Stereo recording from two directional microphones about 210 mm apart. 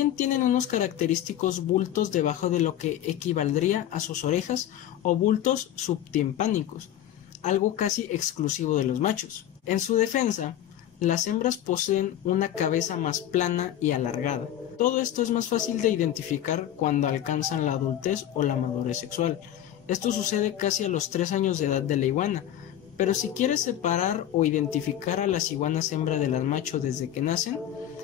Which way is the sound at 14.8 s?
35° left (ahead or behind).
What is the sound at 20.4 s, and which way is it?
Speech, 35° left (ahead or behind).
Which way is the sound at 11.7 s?
40° left (ahead or behind).